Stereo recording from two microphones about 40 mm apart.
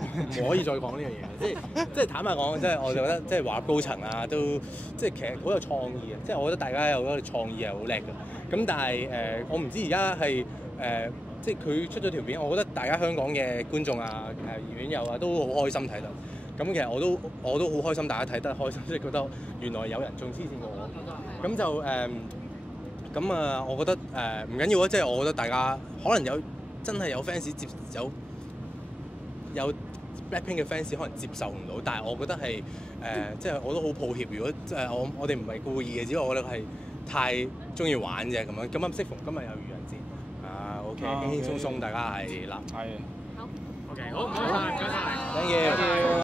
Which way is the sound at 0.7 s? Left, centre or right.
Centre.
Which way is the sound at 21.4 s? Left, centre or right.
Left.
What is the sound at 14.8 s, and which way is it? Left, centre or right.
Speech, left.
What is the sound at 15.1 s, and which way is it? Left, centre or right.
Speech, left.